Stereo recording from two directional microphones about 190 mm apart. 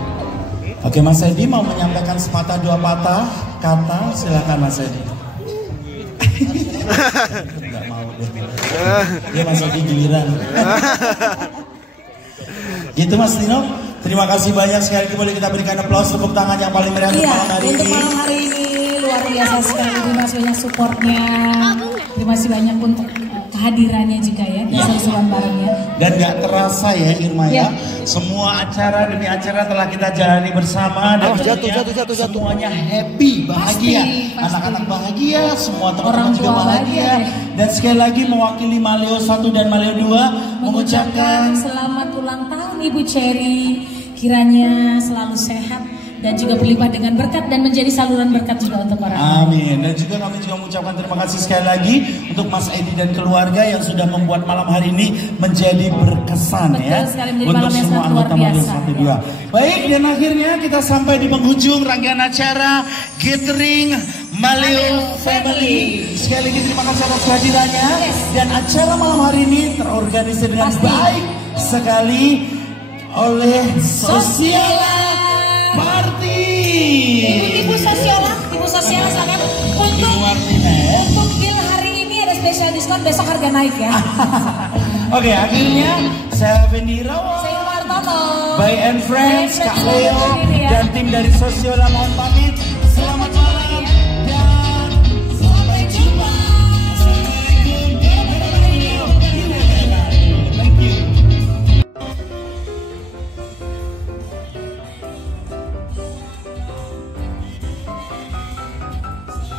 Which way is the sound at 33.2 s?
25° left (ahead or behind).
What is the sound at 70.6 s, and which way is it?
A woman's voice, 20° left (ahead or behind).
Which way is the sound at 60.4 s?
30° left (ahead or behind).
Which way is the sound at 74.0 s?
25° left (ahead or behind).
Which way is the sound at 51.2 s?
20° left (ahead or behind).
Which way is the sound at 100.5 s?
25° left (ahead or behind).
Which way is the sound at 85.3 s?
25° left (ahead or behind).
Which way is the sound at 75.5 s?
30° left (ahead or behind).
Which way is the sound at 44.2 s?
40° left (ahead or behind).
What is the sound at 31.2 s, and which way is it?
A man's voice, 35° right (ahead or behind).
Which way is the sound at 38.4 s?
30° left (ahead or behind).